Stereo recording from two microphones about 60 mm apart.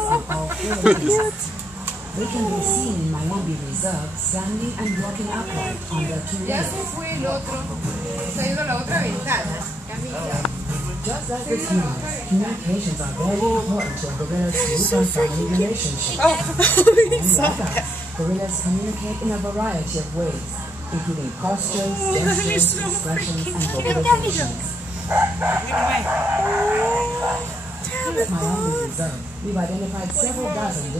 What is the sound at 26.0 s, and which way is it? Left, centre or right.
Dog, right.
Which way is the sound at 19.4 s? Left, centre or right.
Right.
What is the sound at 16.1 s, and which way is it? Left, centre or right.
Speech, centre.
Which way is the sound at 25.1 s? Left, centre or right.
Right.